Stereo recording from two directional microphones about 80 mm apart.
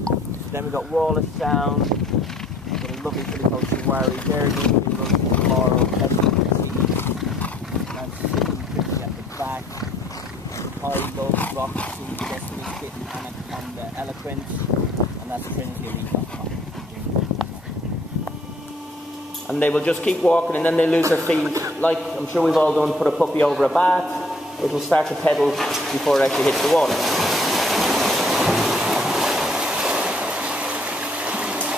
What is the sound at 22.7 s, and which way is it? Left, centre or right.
A man's voice, centre.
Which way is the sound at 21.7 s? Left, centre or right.
Left.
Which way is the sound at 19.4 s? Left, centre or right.
Centre.